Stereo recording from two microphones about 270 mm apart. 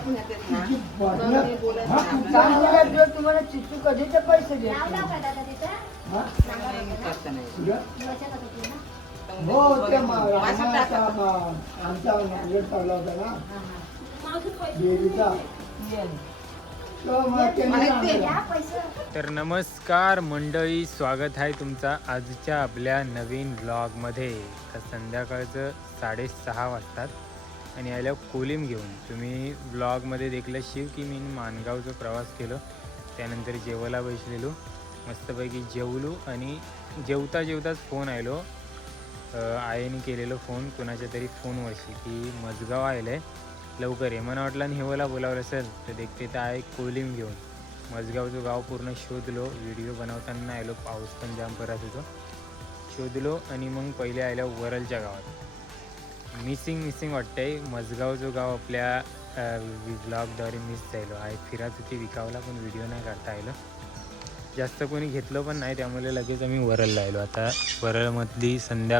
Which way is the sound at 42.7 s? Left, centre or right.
Centre.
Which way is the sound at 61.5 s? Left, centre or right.
Centre.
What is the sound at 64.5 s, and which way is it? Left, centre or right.
Speech, centre.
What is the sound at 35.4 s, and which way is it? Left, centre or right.
Speech, centre.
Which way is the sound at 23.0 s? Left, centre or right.
Centre.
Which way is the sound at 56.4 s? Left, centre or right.
Centre.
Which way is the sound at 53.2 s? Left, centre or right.
Centre.